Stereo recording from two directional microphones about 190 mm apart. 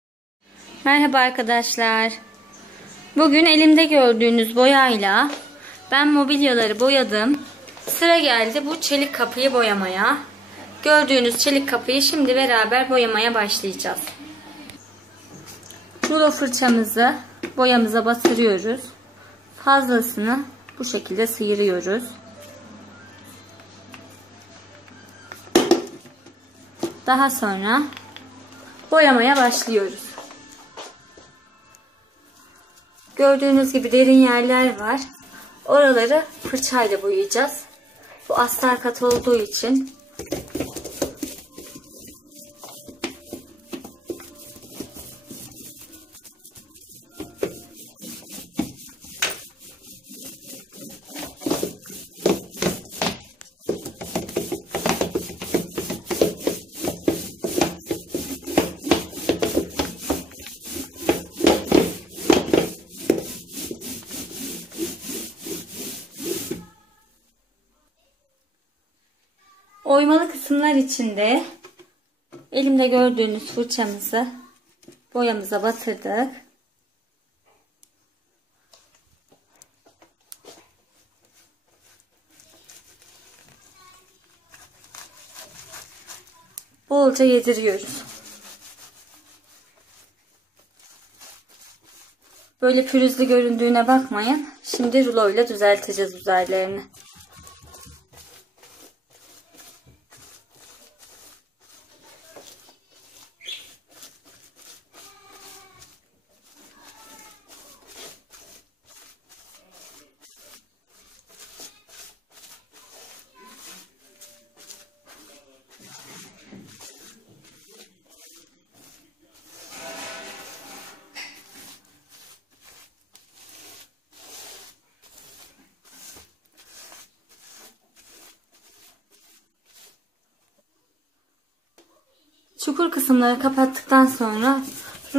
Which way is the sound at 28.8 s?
15° right (ahead or behind).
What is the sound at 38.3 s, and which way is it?
Speech, 10° right (ahead or behind).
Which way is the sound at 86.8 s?
20° right (ahead or behind).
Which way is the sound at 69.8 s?
25° right (ahead or behind).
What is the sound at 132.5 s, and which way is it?
Speech, 25° right (ahead or behind).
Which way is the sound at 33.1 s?
10° right (ahead or behind).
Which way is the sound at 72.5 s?
25° right (ahead or behind).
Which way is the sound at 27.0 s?
20° right (ahead or behind).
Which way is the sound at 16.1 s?
20° right (ahead or behind).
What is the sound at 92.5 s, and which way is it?
Speech, 20° right (ahead or behind).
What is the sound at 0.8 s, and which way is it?
A woman's voice, 10° left (ahead or behind).